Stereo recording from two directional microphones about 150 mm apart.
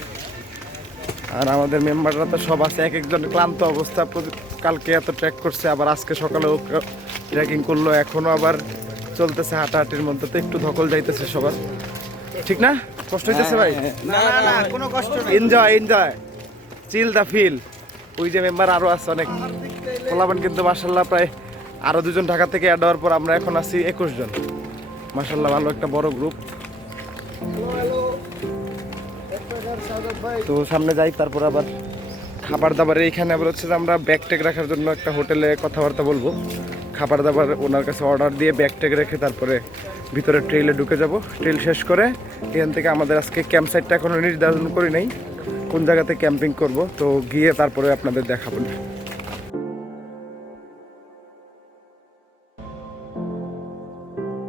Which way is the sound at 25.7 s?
10° right (ahead or behind).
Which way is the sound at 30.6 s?
15° right (ahead or behind).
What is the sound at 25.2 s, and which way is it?
Speech, 30° right (ahead or behind).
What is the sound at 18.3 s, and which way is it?
A man's voice, 15° right (ahead or behind).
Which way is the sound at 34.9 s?
25° right (ahead or behind).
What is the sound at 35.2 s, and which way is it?
Speech, centre (ahead or behind).